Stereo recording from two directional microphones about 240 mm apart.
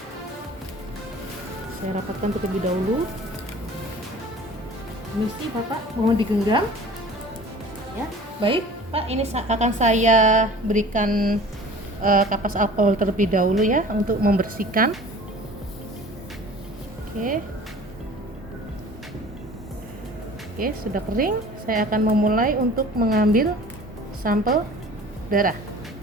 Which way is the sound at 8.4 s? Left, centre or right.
Right.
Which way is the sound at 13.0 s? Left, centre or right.
Right.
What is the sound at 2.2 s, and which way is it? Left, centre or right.
A woman's voice, right.